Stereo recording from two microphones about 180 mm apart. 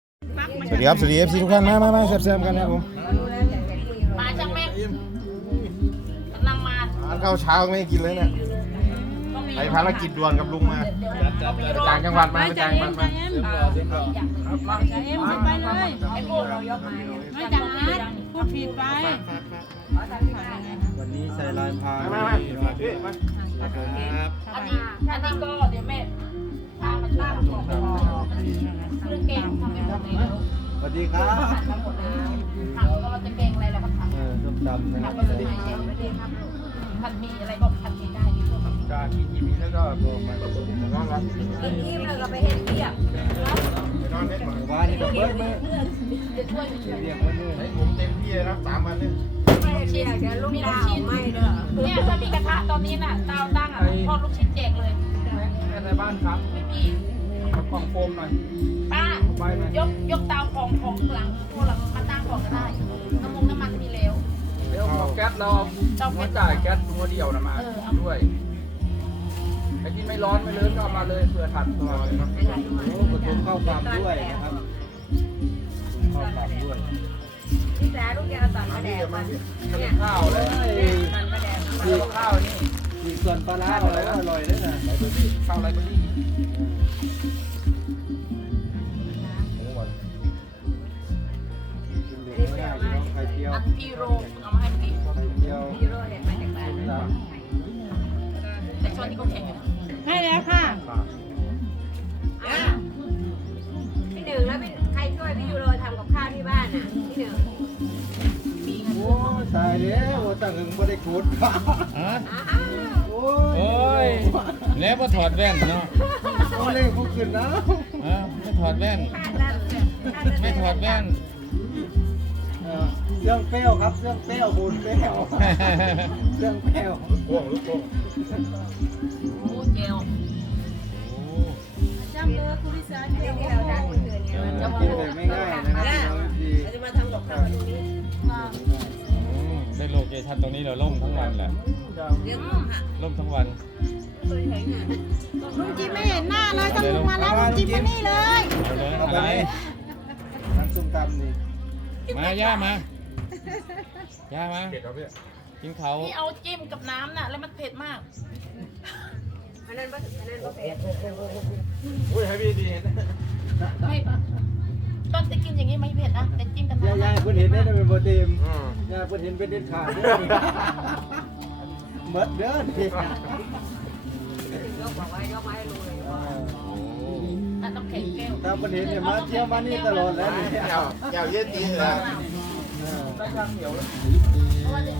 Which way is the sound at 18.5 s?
60° left (ahead or behind).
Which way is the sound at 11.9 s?
15° right (ahead or behind).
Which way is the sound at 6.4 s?
Centre (ahead or behind).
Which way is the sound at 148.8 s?
40° right (ahead or behind).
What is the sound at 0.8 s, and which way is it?
A man's voice, 20° right (ahead or behind).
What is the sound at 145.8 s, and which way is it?
A woman's voice, 5° right (ahead or behind).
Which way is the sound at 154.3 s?
40° right (ahead or behind).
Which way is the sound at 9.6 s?
20° right (ahead or behind).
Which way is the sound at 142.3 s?
55° left (ahead or behind).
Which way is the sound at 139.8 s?
40° right (ahead or behind).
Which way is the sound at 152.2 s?
40° right (ahead or behind).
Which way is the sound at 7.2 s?
20° right (ahead or behind).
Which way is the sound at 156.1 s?
Centre (ahead or behind).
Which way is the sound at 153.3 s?
55° left (ahead or behind).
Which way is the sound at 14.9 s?
65° left (ahead or behind).